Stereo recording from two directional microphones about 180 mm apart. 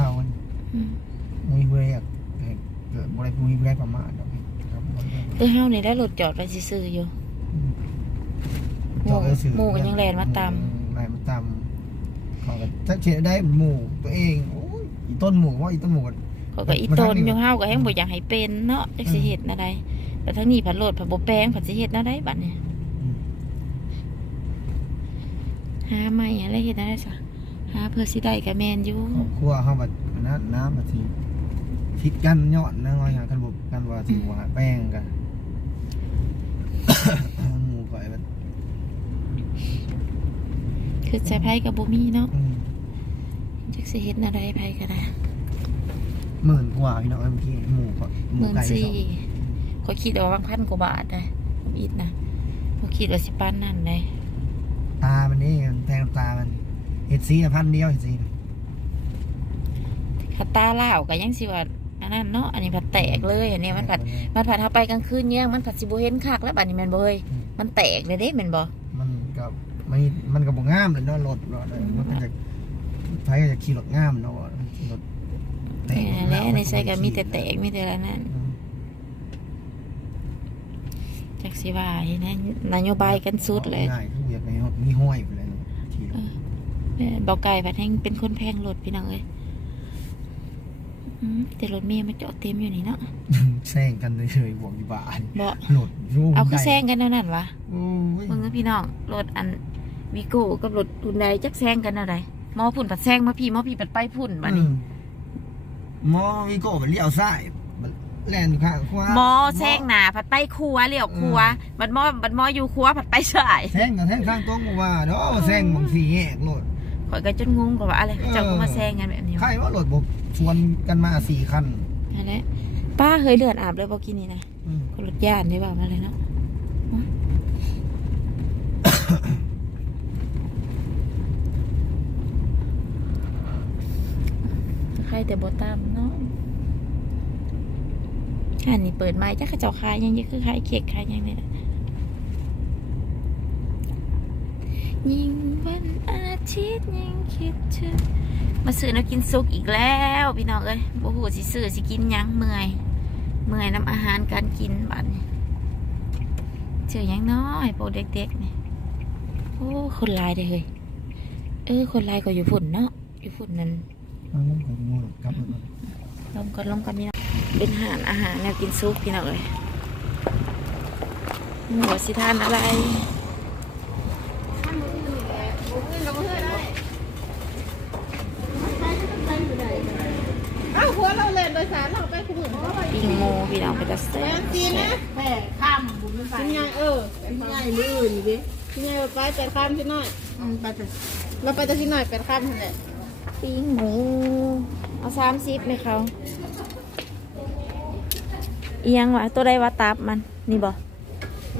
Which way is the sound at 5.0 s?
45° right (ahead or behind).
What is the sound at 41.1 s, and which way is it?
Speech, 45° right (ahead or behind).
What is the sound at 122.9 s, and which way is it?
A woman's voice, 55° right (ahead or behind).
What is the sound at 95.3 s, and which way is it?
A woman's voice, 45° right (ahead or behind).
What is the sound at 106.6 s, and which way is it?
Speech, 75° right (ahead or behind).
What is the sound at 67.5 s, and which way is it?
A woman's voice, 55° right (ahead or behind).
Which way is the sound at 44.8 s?
60° right (ahead or behind).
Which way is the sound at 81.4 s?
45° right (ahead or behind).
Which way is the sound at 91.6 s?
40° right (ahead or behind).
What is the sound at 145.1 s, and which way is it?
A woman's voice, 55° right (ahead or behind).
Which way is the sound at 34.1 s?
60° right (ahead or behind).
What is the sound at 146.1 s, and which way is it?
Child singing, 25° right (ahead or behind).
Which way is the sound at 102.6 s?
25° right (ahead or behind).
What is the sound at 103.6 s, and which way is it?
Speech, 20° right (ahead or behind).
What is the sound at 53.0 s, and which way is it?
A woman's voice, 45° right (ahead or behind).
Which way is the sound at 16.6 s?
40° right (ahead or behind).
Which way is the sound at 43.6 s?
55° right (ahead or behind).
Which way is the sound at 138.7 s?
60° right (ahead or behind).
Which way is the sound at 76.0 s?
50° right (ahead or behind).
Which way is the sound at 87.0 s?
45° right (ahead or behind).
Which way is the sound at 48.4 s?
50° right (ahead or behind).